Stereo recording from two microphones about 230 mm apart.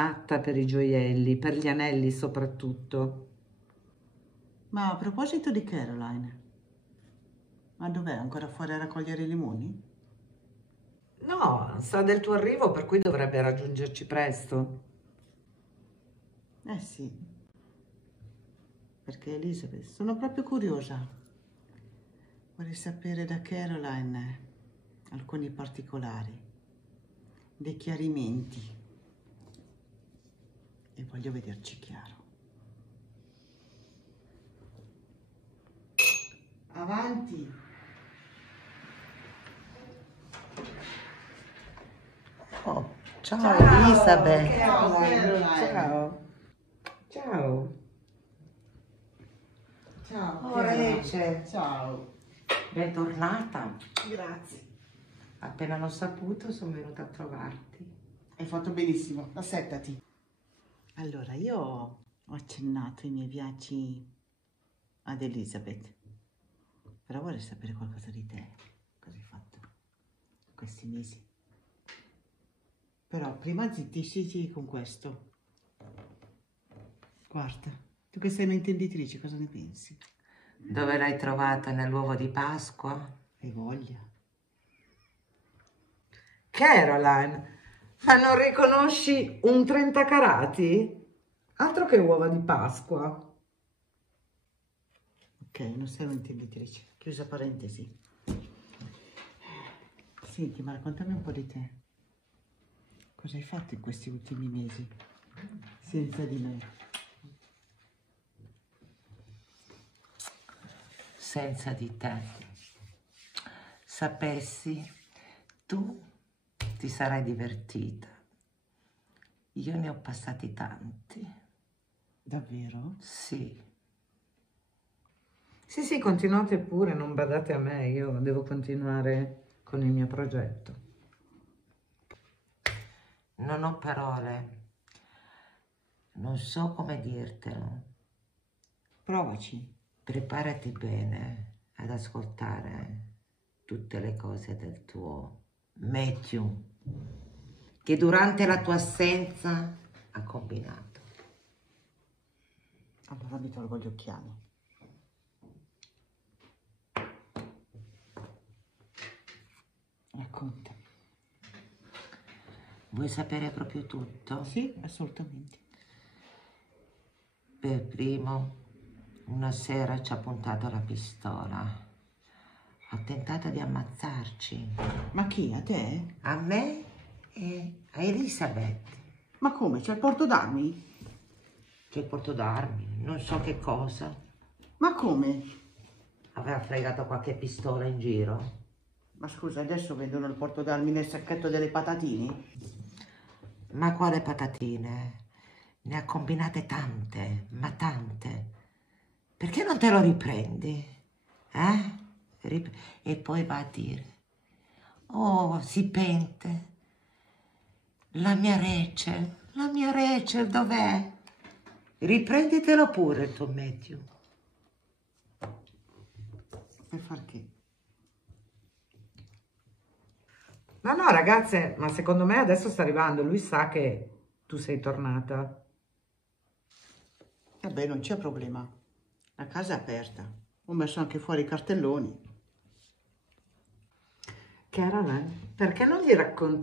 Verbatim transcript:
fatta per i gioielli, per gli anelli soprattutto. Ma a proposito di Caroline, ma dov'è? Ancora fuori a raccogliere i limoni? No, sa del tuo arrivo, per cui dovrebbe raggiungerci presto. Eh sì, perché Elizabeth, sono proprio curiosa. Vorrei sapere da Caroline alcuni particolari, dei chiarimenti, e voglio vederci chiaro. Avanti! Oh, ciao, ciao Elizabeth! Ciao, ciao! Ciao! Ciao! Oh, Rece! Ciao! Bentornata! Grazie! Appena l'ho saputo sono venuta a trovarti. Hai fatto benissimo, assettati! Allora, io ho accennato i miei viaggi ad Elizabeth, però vorrei sapere qualcosa di te. Cosa hai fatto questi mesi? Però prima zittisci con questo. Guarda, tu che sei un'intenditrice, cosa ne pensi? Dove l'hai trovata? Nell'uovo di Pasqua? Hai voglia. Caroline, ma non riconosci un trenta carati? Altro che uova di Pasqua. Ok, non sei un'intenditrice. Chiusa parentesi. Senti, ma raccontami un po' di te. Cosa hai fatto in questi ultimi mesi senza di me? Senza di te. Sapessi, tu ti sarai divertita. Io ne ho passati tanti. Davvero? Sì. Sì, sì, continuate pure, non badate a me, io devo continuare con il mio progetto. Non ho parole, non so come dirtelo. Provaci. Preparati bene ad ascoltare tutte le cose del tuo Matthew, che durante la tua assenza ha combinato. Allora mi tolgo gli occhiali. Racconta. Vuoi sapere proprio tutto? Sì, assolutamente. Per primo, una sera ci ha puntato la pistola. Ha tentato di ammazzarci. Ma chi? A te? A me e a Elizabeth. Ma come? C'è il porto d'armi? C'è il porto d'armi? Non so che cosa. Ma come? Avrà fregato qualche pistola in giro? Ma scusa, adesso vendono il porto d'armi nel sacchetto delle patatine? Ma quale patatine? Ne ha combinate tante, ma tante. Perché non te lo riprendi? Eh? Rip- e poi va a dire, oh, si pente. La mia Rachel, la mia Rachel dov'è? Riprenditelo pure il tuo Matthew. Per far che? No, no, ragazze, ma secondo me adesso sta arrivando. Lui sa che tu sei tornata. Vabbè, non c'è problema. La casa è aperta. Ho messo anche fuori i cartelloni. Caroline, perché non gli racconti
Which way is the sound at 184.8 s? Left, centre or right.
Centre.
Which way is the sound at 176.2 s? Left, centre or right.
Centre.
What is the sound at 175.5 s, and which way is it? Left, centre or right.
Speech, centre.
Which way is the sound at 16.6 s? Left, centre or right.
Centre.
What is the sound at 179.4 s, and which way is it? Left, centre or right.
Speech, centre.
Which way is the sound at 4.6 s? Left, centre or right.
Centre.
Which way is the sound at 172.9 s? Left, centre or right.
Centre.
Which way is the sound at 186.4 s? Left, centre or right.
Centre.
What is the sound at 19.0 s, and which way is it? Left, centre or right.
A woman's voice, centre.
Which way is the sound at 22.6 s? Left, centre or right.
Centre.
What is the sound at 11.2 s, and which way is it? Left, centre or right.
A woman's voice, centre.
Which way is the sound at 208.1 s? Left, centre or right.
Centre.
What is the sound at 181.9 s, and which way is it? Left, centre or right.
Speech, centre.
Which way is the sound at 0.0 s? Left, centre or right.
Centre.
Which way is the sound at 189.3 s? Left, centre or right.
Centre.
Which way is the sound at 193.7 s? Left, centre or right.
Centre.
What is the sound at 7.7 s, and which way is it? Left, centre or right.
A woman's voice, centre.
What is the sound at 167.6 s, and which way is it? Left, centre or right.
Speech, centre.